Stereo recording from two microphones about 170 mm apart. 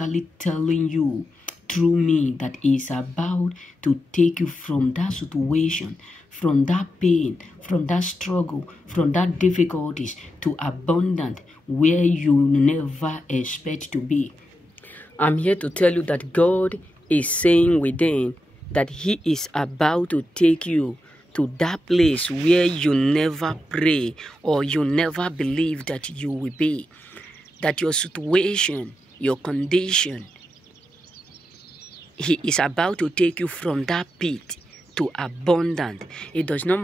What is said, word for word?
telling you through me that is about to take you from that situation, from that pain, from that struggle, from that difficulties to abundant where you never expect to be. I'm here to tell you that God is saying within that He is about to take you to that place where you never pray or you never believe that you will be. That your situation, your condition, He is about to take you from that pit to abundant. It does not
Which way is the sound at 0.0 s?
45° left (ahead or behind).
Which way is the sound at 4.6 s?
5° left (ahead or behind).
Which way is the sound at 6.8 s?
45° left (ahead or behind).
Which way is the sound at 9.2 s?
45° left (ahead or behind).